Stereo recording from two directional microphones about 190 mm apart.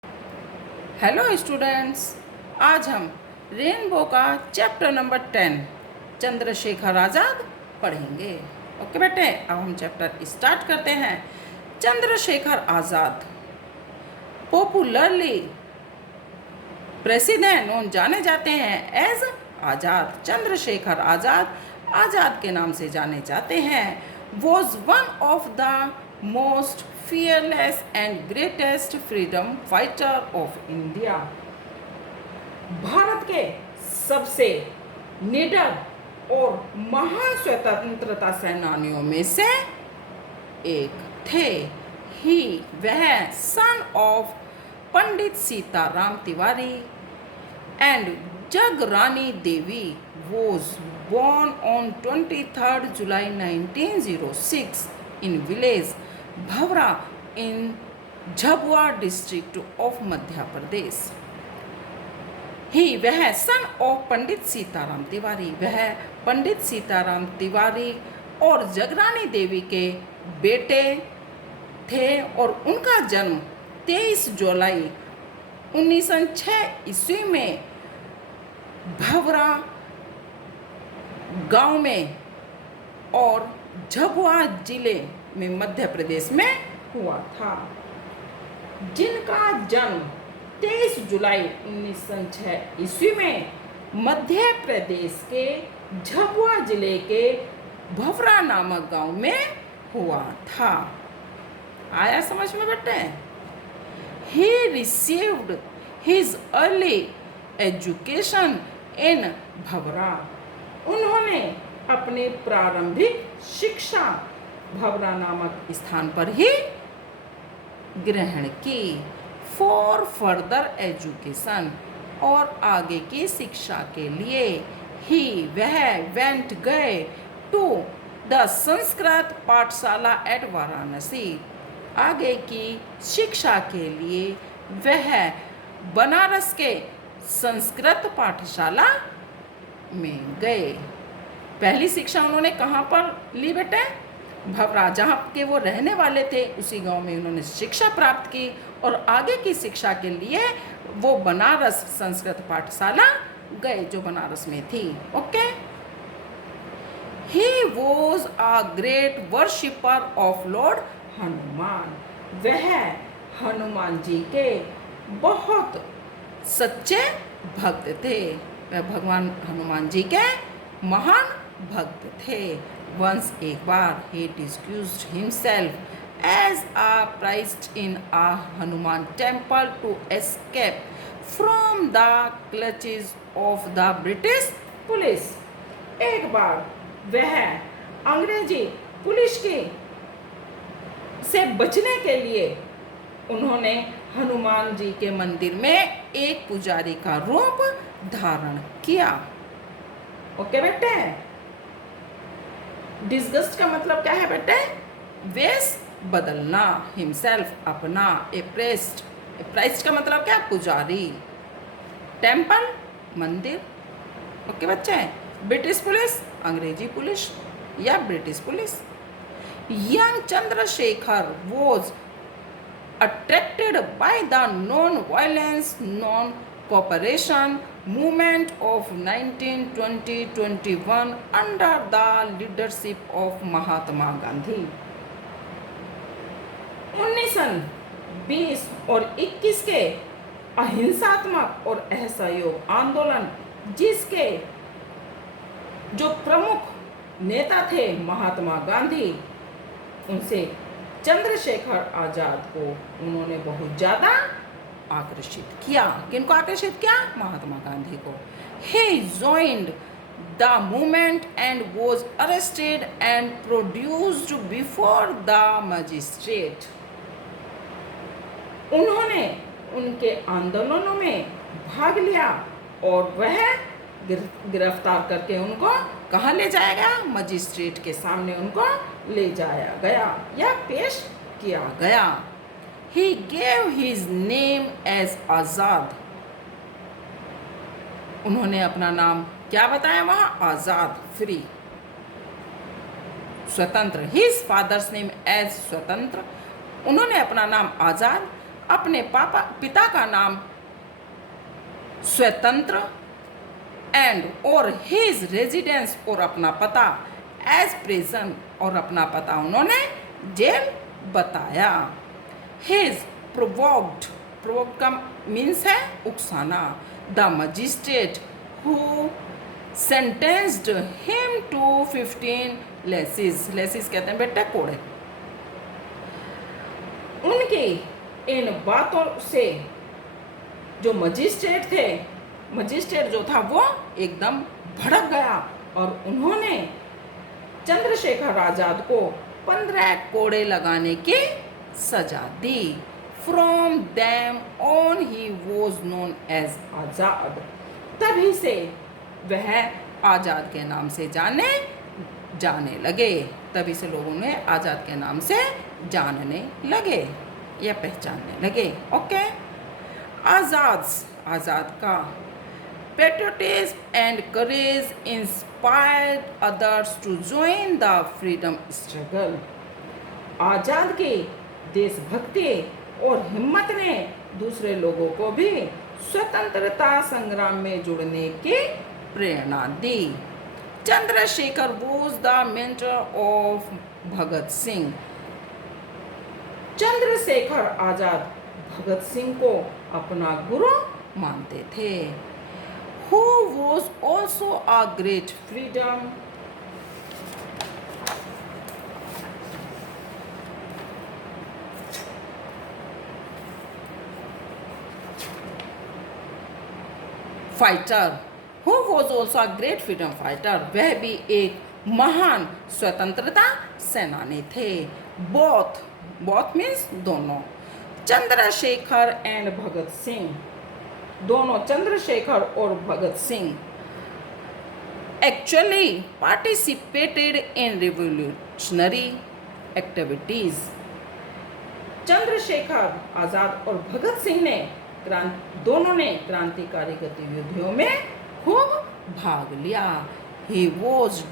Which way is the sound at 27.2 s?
50° right (ahead or behind).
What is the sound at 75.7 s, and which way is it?
A woman's voice, 50° right (ahead or behind).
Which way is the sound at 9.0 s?
50° right (ahead or behind).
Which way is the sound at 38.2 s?
45° right (ahead or behind).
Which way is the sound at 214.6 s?
50° right (ahead or behind).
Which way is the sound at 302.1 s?
55° right (ahead or behind).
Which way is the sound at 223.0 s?
50° right (ahead or behind).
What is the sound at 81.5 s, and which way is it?
A woman's voice, 50° right (ahead or behind).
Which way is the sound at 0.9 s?
50° right (ahead or behind).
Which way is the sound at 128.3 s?
50° right (ahead or behind).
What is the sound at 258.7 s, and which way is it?
Speech, 50° right (ahead or behind).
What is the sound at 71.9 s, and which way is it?
A woman's voice, 50° right (ahead or behind).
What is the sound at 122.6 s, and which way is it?
A woman's voice, 50° right (ahead or behind).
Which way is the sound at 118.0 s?
45° right (ahead or behind).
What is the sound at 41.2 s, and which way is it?
A woman's voice, 50° right (ahead or behind).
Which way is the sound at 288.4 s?
50° right (ahead or behind).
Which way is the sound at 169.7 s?
50° right (ahead or behind).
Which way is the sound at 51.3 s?
50° right (ahead or behind).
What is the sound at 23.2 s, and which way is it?
A woman's voice, 45° right (ahead or behind).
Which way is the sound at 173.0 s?
50° right (ahead or behind).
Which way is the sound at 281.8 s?
50° right (ahead or behind).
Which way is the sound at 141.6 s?
50° right (ahead or behind).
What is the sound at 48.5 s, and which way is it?
A woman's voice, 50° right (ahead or behind).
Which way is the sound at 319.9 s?
50° right (ahead or behind).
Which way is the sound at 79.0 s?
50° right (ahead or behind).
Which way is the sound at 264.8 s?
50° right (ahead or behind).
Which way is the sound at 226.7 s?
50° right (ahead or behind).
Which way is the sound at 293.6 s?
50° right (ahead or behind).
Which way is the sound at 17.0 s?
50° right (ahead or behind).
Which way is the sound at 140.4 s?
45° right (ahead or behind).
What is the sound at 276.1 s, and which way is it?
Speech, 50° right (ahead or behind).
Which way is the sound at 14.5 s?
50° right (ahead or behind).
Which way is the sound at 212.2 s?
50° right (ahead or behind).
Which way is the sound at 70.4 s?
50° right (ahead or behind).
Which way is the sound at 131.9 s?
50° right (ahead or behind).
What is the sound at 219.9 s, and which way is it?
Speech, 50° right (ahead or behind).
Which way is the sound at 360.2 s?
50° right (ahead or behind).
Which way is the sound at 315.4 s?
50° right (ahead or behind).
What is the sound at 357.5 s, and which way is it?
A woman's voice, 50° right (ahead or behind).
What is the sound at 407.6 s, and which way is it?
A woman's voice, 50° right (ahead or behind).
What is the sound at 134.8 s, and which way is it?
A woman's voice, 50° right (ahead or behind).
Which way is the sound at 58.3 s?
50° right (ahead or behind).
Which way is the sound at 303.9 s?
50° right (ahead or behind).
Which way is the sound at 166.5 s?
50° right (ahead or behind).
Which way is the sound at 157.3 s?
50° right (ahead or behind).